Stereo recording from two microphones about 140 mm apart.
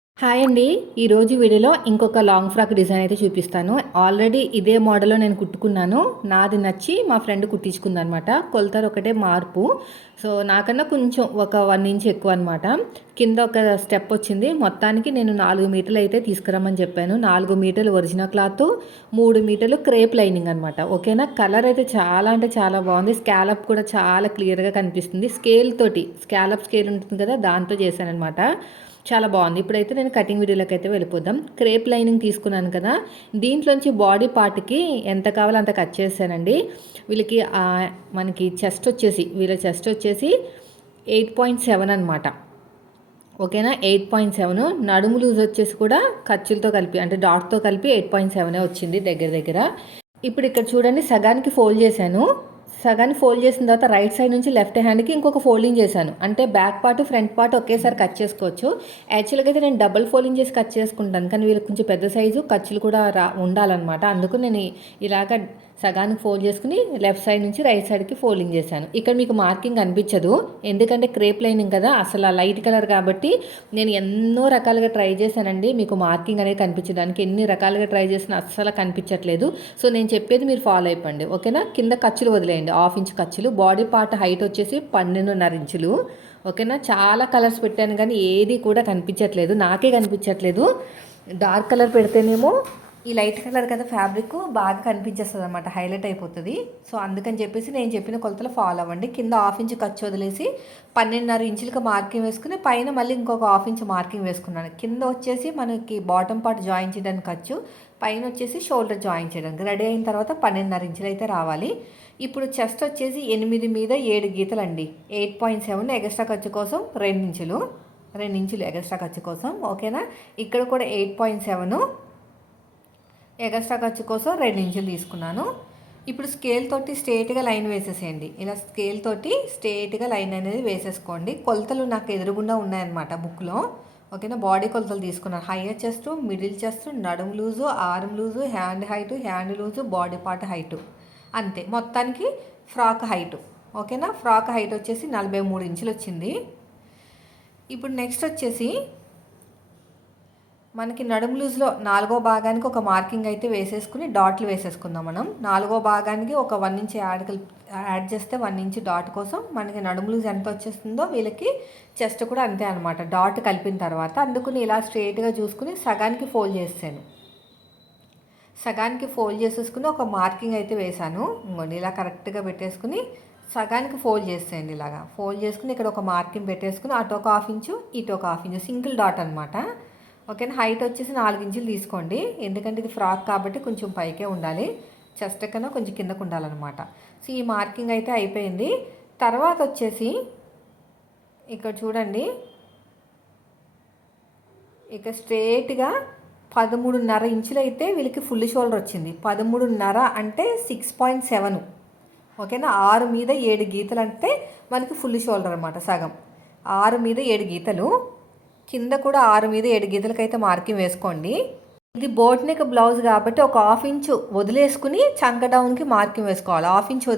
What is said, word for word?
Hi అండి. ఈరోజు వీడియోలో ఇంకొక లాంగ్ ఫ్రాక్ డిజైన్ అయితే చూపిస్తాను. ఆల్రెడీ ఇదే మోడల్లో నేను కుట్టుకున్నాను. నాది నచ్చి మా ఫ్రెండ్ కుట్టించుకుందనమాట. కొలతలు ఒకటే మార్పు. సో నాకన్నా కొంచెం ఒక వన్ ఇంచ్ ఎక్కువ అనమాట. కింద ఒక స్టెప్ వచ్చింది. మొత్తానికి నేను నాలుగు మీటర్లు అయితే తీసుకురమ్మని చెప్పాను. నాలుగు మీటర్లు ఒరిజినల్ క్లాత్, మూడు మీటర్లు క్రేప్ లైనింగ్ అనమాట. ఓకేనా. కలర్ అయితే చాలా అంటే చాలా బాగుంది. స్కాలప్ కూడా చాలా క్లియర్గా కనిపిస్తుంది. స్కేల్ తోటి, స్కాలప్ స్కేల్ ఉంటుంది కదా, దాంతో చేశాను అనమాట. చాలా బాగుంది. ఇప్పుడైతే నేను కటింగ్ వీడియోలోకి అయితే వెళ్ళిపోదాం. క్రేప్ లైనింగ్ తీసుకున్నాను కదా, దీంట్లోంచి బాడీ పార్ట్కి ఎంత కావాలో అంత కట్ చేశానండి. వీళ్ళకి మనకి చెస్ట్ వచ్చేసి వీళ్ళ చెస్ట్ వచ్చేసి ఎయిట్ పాయింట్ సెవెన్ అనమాట. ఓకేనా, ఎయిట్ పాయింట్ సెవెన్. నడుము లూజ్ వచ్చేసి కూడా ఖర్చులతో కలిపి అంటే డాట్తో కలిపి ఎయిట్ పాయింట్ సెవెనే వచ్చింది దగ్గర దగ్గర. ఇప్పుడు ఇక్కడ చూడండి, సగానికి ఫోల్డ్ చేశాను. సగాన్ని ఫోల్డ్ చేసిన తర్వాత రైట్ సైడ్ నుంచి లెఫ్ట్ హ్యాండ్కి ఇంకొక ఫోల్డింగ్ చేశాను. అంటే బ్యాక్ పార్ట్ ఫ్రంట్ పార్ట్ ఒకేసారి కట్ చేసుకోవచ్చు. యాక్చువల్గా అయితే నేను డబుల్ ఫోల్డింగ్ చేసి కట్ చేసుకుంటాను, కానీ వీళ్ళకి కొంచెం పెద్ద సైజు ఖర్చులు కూడా రా ఉండాలన్నమాట. అందుకు నేను ఇలాగ సగానికి ఫోల్డ్ చేసుకుని లెఫ్ట్ సైడ్ నుంచి రైట్ సైడ్కి ఫోల్డింగ్ చేశాను. ఇక్కడ మీకు మార్కింగ్ అనిపించదు, ఎందుకంటే క్రేప్ లైనింగ్ కదా, అసలు ఆ లైట్ కలర్ కాబట్టి. నేను ఎన్నో రకాలుగా ట్రై చేశానండి మీకు మార్కింగ్ అనేది కనిపించడానికి. ఎన్ని రకాలుగా ట్రై చేసినా అస్సలు కనిపించట్లేదు. సో నేను చెప్పేది మీరు ఫాలో అయిపోండి. ఓకేనా. కింద ఖర్చులు వదిలేయండి, హాఫ్ ఇంచ్ ఖర్చులు. బాడీ పార్ట్ హైట్ వచ్చేసి పన్నెండున్నర ఇంచులు. ఓకేనా. చాలా కలర్స్ పెట్టాను కానీ ఏది కూడా కనిపించట్లేదు, నాకే కనిపించట్లేదు. డార్క్ కలర్ పెడితేనేమో ఈ లైట్ కలర్ కదా ఫ్యాబ్రిక్ బాగా కనిపించేస్తుంది అనమాట, హైలైట్ అయిపోతుంది. సో అందుకని చెప్పేసి నేను చెప్పిన కొలతలు ఫాలో అవ్వండి. కింద హాఫ్ ఇంచ్ ఖర్చు వదిలేసి పన్నెండున్నర ఇంచులకు మార్కింగ్ వేసుకుని పైన మళ్ళీ ఇంకొక హాఫ్ ఇంచ్ మార్కింగ్ వేసుకున్నాను. కింద వచ్చేసి మనకి బాటమ్ పార్ట్ జాయిన్ చేయడానికి ఖర్చు, పైన వచ్చేసి షోల్డర్ జాయిన్ చేయడానికి. రెడీ అయిన తర్వాత పన్నెండున్నర ఇంచులు అయితే రావాలి. ఇప్పుడు చెస్ట్ వచ్చేసి ఎనిమిది మీద ఏడు గీతలు అండి. ఎయిట్ పాయింట్ సెవెన్ ఎక్స్ట్రా ఖర్చు కోసం రెండు ఇంచులు రెండు ఇంచులు ఎక్స్ట్రా ఖర్చు కోసం. ఓకేనా. ఇక్కడ కూడా ఎయిట్ పాయింట్ సెవెన్ ఎగస్ట్రా ఖర్చు కోసం రెండు ఇంచులు తీసుకున్నాను. ఇప్పుడు స్కేల్ తోటి స్ట్రేట్గా లైన్ వేసేసేయండి. ఇలా స్కేల్ తోటి స్ట్రేట్గా లైన్ అనేది వేసేసుకోండి. కొలతలు నాకు ఎదురుగుండా ఉన్నాయన్నమాట బుక్లో. ఓకేనా. బాడీ కొలతలు తీసుకున్నాను. హైయర్ చెస్ట్, మిడిల్ చెస్ట్, నడుము loose, arm loose, hand height, hand loose, body part height, అంతే. మొత్తానికి ఫ్రాక్ హైటు. ఓకేనా. ఫ్రాక్ హైట్ వచ్చేసి నలభై మూడు ఇంచులు వచ్చింది. ఇప్పుడు నెక్స్ట్ వచ్చేసి మనకి నడుము లూజ్లో నాలుగో భాగానికి ఒక మార్కింగ్ అయితే వేసేసుకుని డాట్లు వేసేసుకుందాం మనం. నాలుగో భాగానికి ఒక వన్ ఇంచ్ యాడ్ యాడ్ చేస్తే వన్ ఇంచ్ డాట్ కోసం మనకి నడుము లూజ్ ఎంత వచ్చేస్తుందో వీళ్ళకి చెస్ట్ కూడా అంతే అనమాట, డాట్ కలిపిన తర్వాత. అందుకుని ఇలా స్ట్రైట్గా చూసుకుని సగానికి ఫోల్డ్ చేసాను. సగానికి ఫోల్డ్ చేసేసుకుని ఒక మార్కింగ్ అయితే వేశాను. ఇంకోండి ఇలా కరెక్ట్గా పెట్టేసుకుని సగానికి ఫోల్డ్ చేసేయండి. ఇలాగా ఫోల్డ్ చేసుకుని ఇక్కడ ఒక మార్కింగ్ పెట్టేసుకుని అటు ఒక హాఫ్ ఇంచు ఇటు ఒక హాఫ్ ఇంచు, సింగిల్ డాట్ అనమాట. ఓకేనా. హైట్ వచ్చేసి నాలుగు ఇంచులు తీసుకోండి, ఎందుకంటే ఇది ఫ్రాక్ కాబట్టి కొంచెం పైకే ఉండాలి, చెస్ట్ కన్నా కొంచెం కిందకు ఉండాలన్నమాట. సో ఈ మార్కింగ్ అయితే అయిపోయింది. తర్వాత వచ్చేసి ఇక్కడ చూడండి, ఇక స్ట్రేట్గా పదమూడున్నర ఇంచులు అయితే వీళ్ళకి ఫుల్ షోల్డర్ వచ్చింది. పదమూడున్నర అంటే సిక్స్ పాయింట్ సెవెన్. ఓకేనా. ఆరు మీద ఏడు గీతలు అంటే మనకి ఫుల్ షోల్డర్ అనమాట, సగం. ఆరు మీద ఏడు గీతలు, కింద కూడా ఆరు మీద ఏడు గీతలకైతే మార్కింగ్ వేసుకోండి. ఇది బోట్ నెక్ బ్లౌజ్ కాబట్టి ఒక హాఫ్ ఇంచు వదిలేసుకుని చంక డౌన్కి మార్కింగ్ వేసుకోవాలి. Half inch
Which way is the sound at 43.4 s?
45° right (ahead or behind).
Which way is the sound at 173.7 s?
10° left (ahead or behind).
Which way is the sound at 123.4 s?
10° left (ahead or behind).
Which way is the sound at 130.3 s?
5° left (ahead or behind).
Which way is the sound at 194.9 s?
10° left (ahead or behind).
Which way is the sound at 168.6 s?
5° left (ahead or behind).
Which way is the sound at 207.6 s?
10° right (ahead or behind).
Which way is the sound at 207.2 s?
Centre (ahead or behind).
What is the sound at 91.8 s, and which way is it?
Speech, 20° right (ahead or behind).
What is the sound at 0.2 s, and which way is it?
A woman's voice, 50° right (ahead or behind).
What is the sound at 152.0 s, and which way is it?
A woman's voice, 5° left (ahead or behind).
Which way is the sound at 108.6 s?
10° left (ahead or behind).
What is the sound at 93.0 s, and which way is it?
A woman's voice, 10° left (ahead or behind).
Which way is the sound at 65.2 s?
45° right (ahead or behind).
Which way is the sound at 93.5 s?
Centre (ahead or behind).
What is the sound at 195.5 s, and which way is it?
A woman's voice, 10° left (ahead or behind).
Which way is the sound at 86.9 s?
40° right (ahead or behind).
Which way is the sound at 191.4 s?
10° left (ahead or behind).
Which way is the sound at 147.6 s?
5° left (ahead or behind).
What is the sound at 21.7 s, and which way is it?
A woman's voice, 45° right (ahead or behind).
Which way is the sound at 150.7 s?
Centre (ahead or behind).